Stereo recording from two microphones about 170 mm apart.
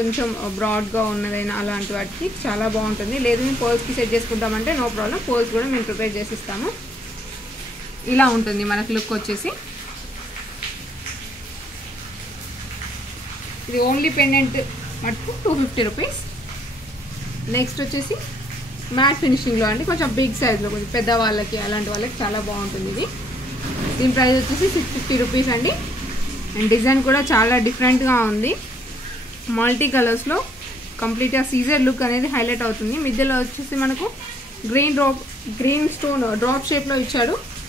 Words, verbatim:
కొంచెం బ్రాడ్గా ఉన్నదైనా అలాంటి వాటికి చాలా బాగుంటుంది. లేదు మేము పర్ల్స్కి సెట్ చేసుకుంటామంటే నో ప్రాబ్లం, పర్ల్స్ కూడా మేము ప్రిపేర్ చేసి ఇస్తాము. ఇలా ఉంటుంది మనకు లుక్ వచ్చేసి. ఇది ఓన్లీ పెండెంట్ మటుకు టూ ఫిఫ్టీ రూపీస్. నెక్స్ట్ వచ్చేసి మ్యాట్ ఫినిషింగ్లో అండి, కొంచెం బిగ్ సైజ్లో, కొంచెం పెద్ద వాళ్ళకి అలాంటి వాళ్ళకి చాలా బాగుంటుంది ఇది. దీని ప్రైస్ వచ్చేసి సిక్స్ ఫిఫ్టీ రూపీస్ అండి. అండ్ డిజైన్ కూడా చాలా డిఫరెంట్గా ఉంది, మల్టీ కలర్స్లో కంప్లీట్గా సీజర్ లుక్ అనేది హైలైట్ అవుతుంది. మిద్దెలో వచ్చేసి మనకు green drop green stone drop షేప్లో ఇచ్చాడు.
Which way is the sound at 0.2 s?
10° left (ahead or behind).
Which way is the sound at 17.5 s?
20° left (ahead or behind).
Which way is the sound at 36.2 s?
15° left (ahead or behind).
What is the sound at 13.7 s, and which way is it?
Speech, 60° left (ahead or behind).